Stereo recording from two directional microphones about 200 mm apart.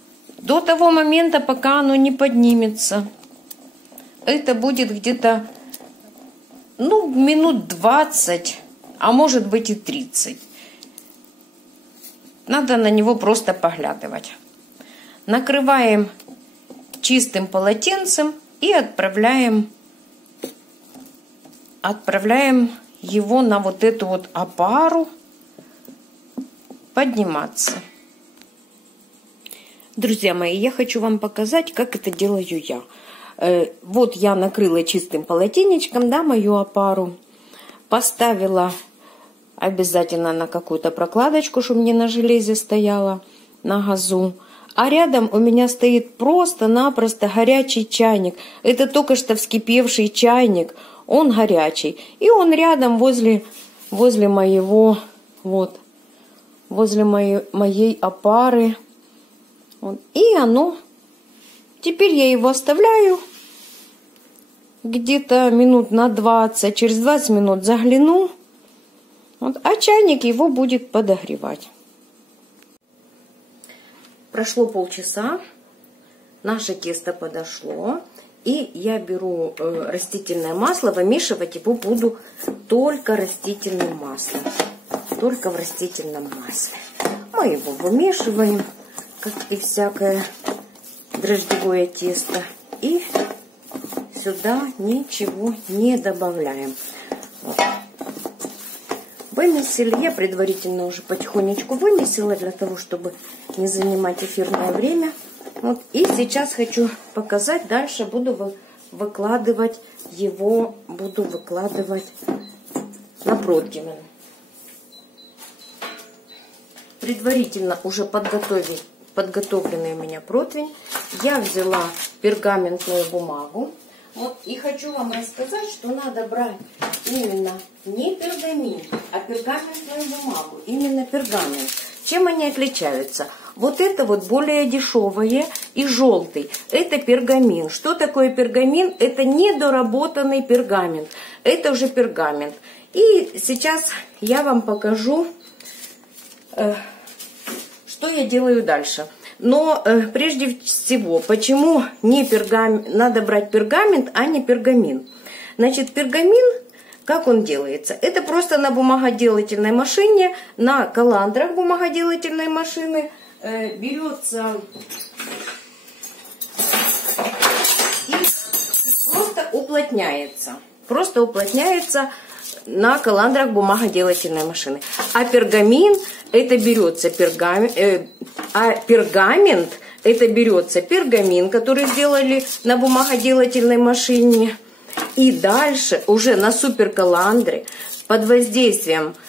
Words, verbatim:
До того момента, пока оно не поднимется. Это будет где-то, ну, минут двадцать, а может быть и тридцать. Надо на него просто поглядывать. Накрываем чистым полотенцем и отправляем, отправляем его на вот эту вот опару подниматься. Друзья мои, я хочу вам показать, как это делаю я. Э, вот я накрыла чистым полотенечком, да, мою опару. Поставила обязательно на какую-то прокладочку, чтобы не на железе стояла, на газу. А рядом у меня стоит просто-напросто горячий чайник. Это только что вскипевший чайник, он горячий. И он рядом возле, возле моего, вот, возле моей, моей опары. И оно, теперь я его оставляю где-то минут на двадцать, через двадцать минут загляну, вот, а чайник его будет подогревать. Прошло полчаса, наше тесто подошло, и я беру э, растительное масло, вымешивать его буду только растительным маслом, только в растительном масле. Мы его вымешиваем, как и всякое дрожжевое тесто. И сюда ничего не добавляем. Вот. Вымесили. Я предварительно уже потихонечку вымесила, для того, чтобы не занимать эфирное время. Вот. И сейчас хочу показать. Дальше буду выкладывать его, буду выкладывать на противень. Предварительно уже подготовить подготовленный у меня противень. Я взяла пергаментную бумагу. Вот, и хочу вам рассказать, что надо брать именно не пергамин, а пергаментную бумагу. Именно пергамент. Чем они отличаются? Вот это вот более дешевое и желтый. Это пергамин. Что такое пергамин? Это недоработанный пергамент. Это уже пергамент. И сейчас я вам покажу, э, что я делаю дальше. Но э, прежде всего, почему не пергамент, надо брать пергамент, а не пергамин? Значит, пергамин, как он делается? Это просто на бумагоделательной машине, на каландрах бумагоделательной машины э, берется и просто уплотняется. Просто уплотняется на каландрах бумагоделательной машины. А пергамин, это берется пергамент, э, а пергамент, это берется пергамин, который сделали на бумагоделательной машине. И дальше уже на суперкаландре под воздействием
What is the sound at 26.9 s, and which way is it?
A woman's voice, centre (ahead or behind).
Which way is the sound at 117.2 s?
15° left (ahead or behind).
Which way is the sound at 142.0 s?
Centre (ahead or behind).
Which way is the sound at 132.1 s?
10° left (ahead or behind).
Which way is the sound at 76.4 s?
5° right (ahead or behind).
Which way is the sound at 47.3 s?
Centre (ahead or behind).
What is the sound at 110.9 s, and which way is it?
A woman's voice, 15° right (ahead or behind).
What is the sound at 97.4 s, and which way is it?
Dishes, centre (ahead or behind).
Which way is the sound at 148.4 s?
Centre (ahead or behind).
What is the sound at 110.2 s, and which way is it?
Speech, centre (ahead or behind).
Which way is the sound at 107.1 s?
15° right (ahead or behind).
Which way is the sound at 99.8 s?
10° right (ahead or behind).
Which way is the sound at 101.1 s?
10° right (ahead or behind).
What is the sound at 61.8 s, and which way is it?
Speech, centre (ahead or behind).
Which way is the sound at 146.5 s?
10° left (ahead or behind).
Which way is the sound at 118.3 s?
15° left (ahead or behind).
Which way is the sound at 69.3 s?
Centre (ahead or behind).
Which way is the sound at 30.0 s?
Centre (ahead or behind).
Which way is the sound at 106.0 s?
Centre (ahead or behind).